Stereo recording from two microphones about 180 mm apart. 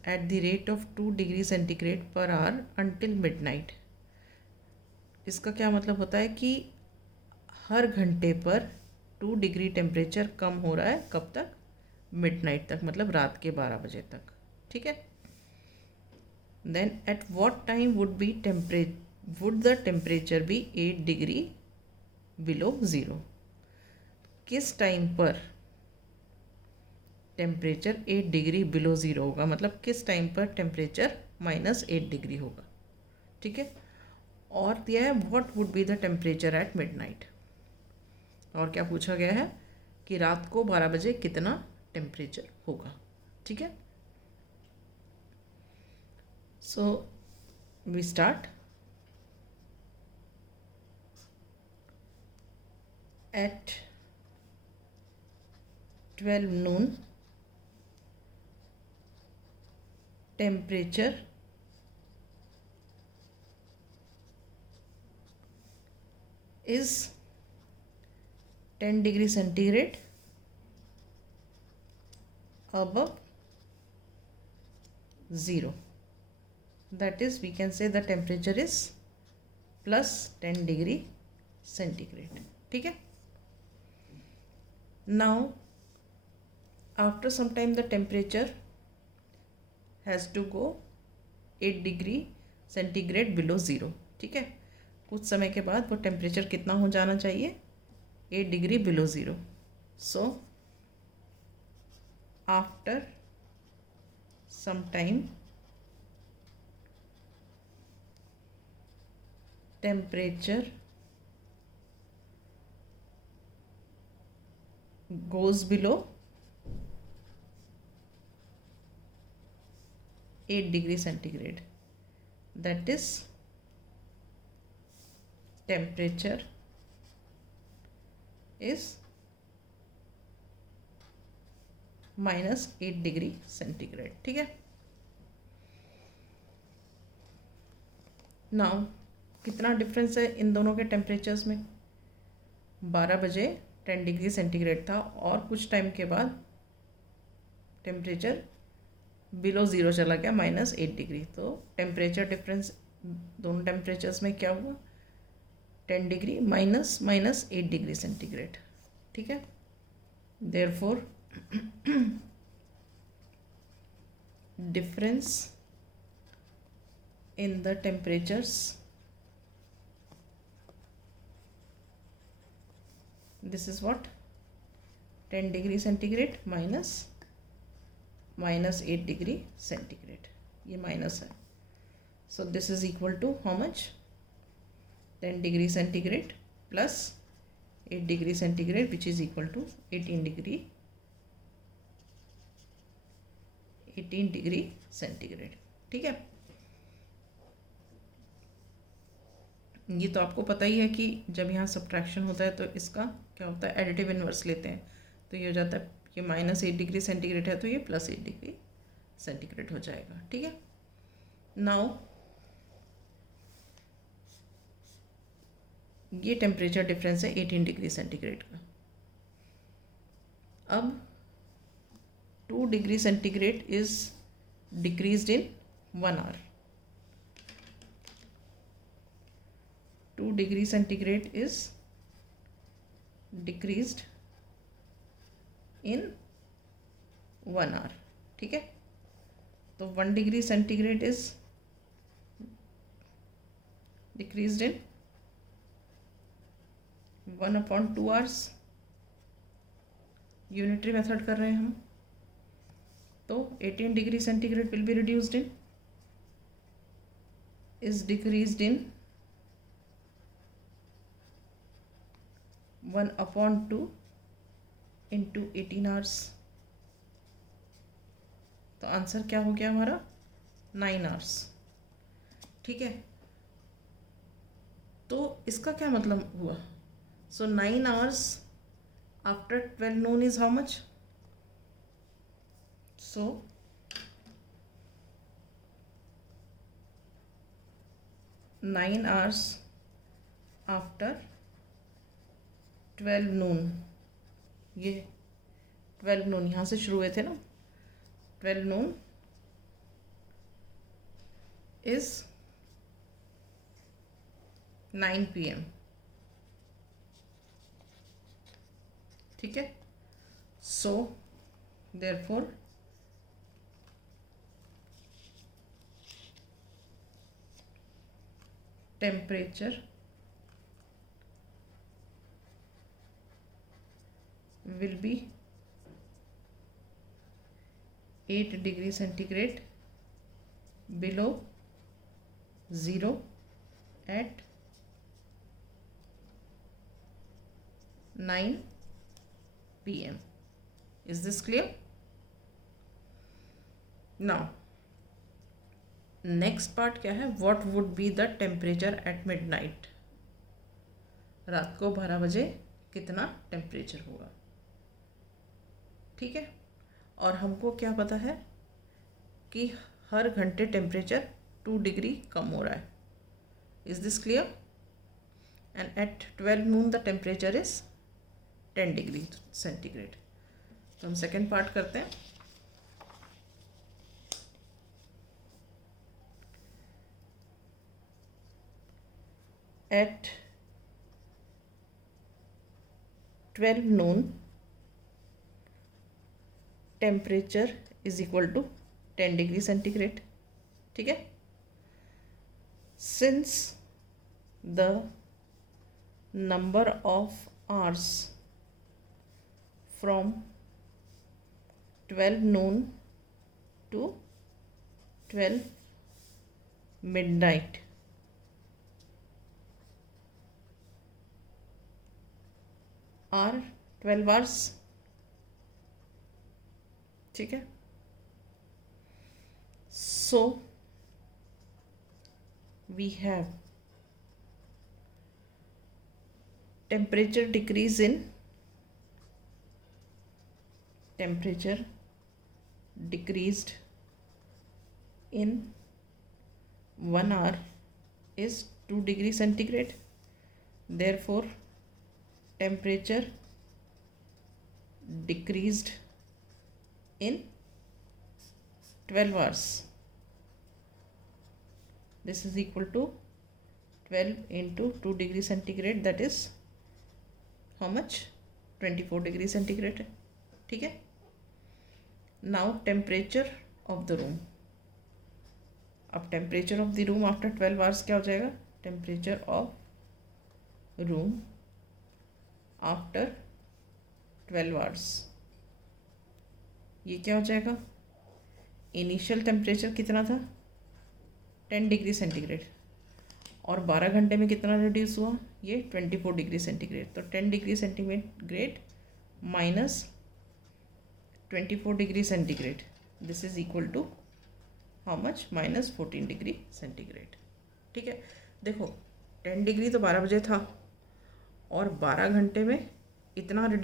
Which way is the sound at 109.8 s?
55° right (ahead or behind).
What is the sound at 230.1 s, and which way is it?
Speech, 55° right (ahead or behind).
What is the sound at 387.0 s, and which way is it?
Speech, 55° right (ahead or behind).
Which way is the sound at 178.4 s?
55° right (ahead or behind).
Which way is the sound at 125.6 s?
55° right (ahead or behind).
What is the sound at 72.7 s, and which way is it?
Speech, 55° right (ahead or behind).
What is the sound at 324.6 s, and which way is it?
Speech, 60° right (ahead or behind).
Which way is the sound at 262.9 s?
60° right (ahead or behind).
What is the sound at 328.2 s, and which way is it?
Speech, 60° right (ahead or behind).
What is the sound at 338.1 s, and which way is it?
Speech, 65° right (ahead or behind).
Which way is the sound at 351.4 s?
75° right (ahead or behind).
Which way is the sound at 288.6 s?
60° right (ahead or behind).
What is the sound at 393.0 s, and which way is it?
Speech, 55° right (ahead or behind).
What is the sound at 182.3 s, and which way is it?
Speech, 55° right (ahead or behind).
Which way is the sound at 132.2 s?
55° right (ahead or behind).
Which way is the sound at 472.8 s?
50° right (ahead or behind).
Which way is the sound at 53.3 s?
55° right (ahead or behind).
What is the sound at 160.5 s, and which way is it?
Speech, 55° right (ahead or behind).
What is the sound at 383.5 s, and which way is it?
Speech, 60° right (ahead or behind).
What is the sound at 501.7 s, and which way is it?
Speech, 75° right (ahead or behind).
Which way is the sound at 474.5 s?
50° right (ahead or behind).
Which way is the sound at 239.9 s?
55° right (ahead or behind).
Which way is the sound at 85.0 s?
60° right (ahead or behind).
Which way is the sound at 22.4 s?
60° right (ahead or behind).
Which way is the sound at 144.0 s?
60° right (ahead or behind).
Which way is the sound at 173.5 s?
55° right (ahead or behind).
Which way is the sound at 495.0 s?
55° right (ahead or behind).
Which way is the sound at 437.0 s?
50° right (ahead or behind).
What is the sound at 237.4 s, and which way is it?
Speech, 60° right (ahead or behind).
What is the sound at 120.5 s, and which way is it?
Speech, 55° right (ahead or behind).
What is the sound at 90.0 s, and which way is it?
Speech, 60° right (ahead or behind).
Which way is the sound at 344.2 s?
75° right (ahead or behind).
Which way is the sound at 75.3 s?
55° right (ahead or behind).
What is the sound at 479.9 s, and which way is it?
Speech, 55° right (ahead or behind).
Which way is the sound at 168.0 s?
55° right (ahead or behind).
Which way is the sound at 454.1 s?
50° right (ahead or behind).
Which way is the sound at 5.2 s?
65° right (ahead or behind).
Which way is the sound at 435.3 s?
50° right (ahead or behind).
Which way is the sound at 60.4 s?
55° right (ahead or behind).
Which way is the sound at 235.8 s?
60° right (ahead or behind).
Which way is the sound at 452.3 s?
50° right (ahead or behind).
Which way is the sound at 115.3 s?
55° right (ahead or behind).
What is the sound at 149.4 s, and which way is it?
Speech, 60° right (ahead or behind).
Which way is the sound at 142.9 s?
60° right (ahead or behind).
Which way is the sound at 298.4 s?
60° right (ahead or behind).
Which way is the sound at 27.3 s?
60° right (ahead or behind).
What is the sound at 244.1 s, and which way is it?
A woman's voice, 60° right (ahead or behind).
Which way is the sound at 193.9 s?
55° right (ahead or behind).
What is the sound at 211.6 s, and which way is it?
Speech, 70° right (ahead or behind).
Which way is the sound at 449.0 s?
50° right (ahead or behind).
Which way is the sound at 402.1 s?
50° right (ahead or behind).